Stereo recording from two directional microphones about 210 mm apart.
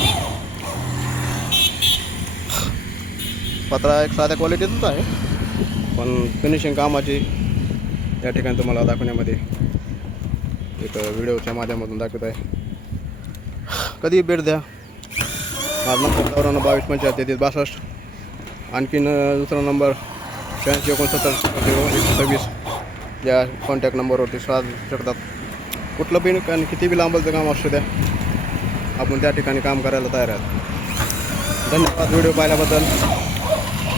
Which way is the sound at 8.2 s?
5° left (ahead or behind).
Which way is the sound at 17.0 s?
Centre (ahead or behind).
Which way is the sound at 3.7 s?
Centre (ahead or behind).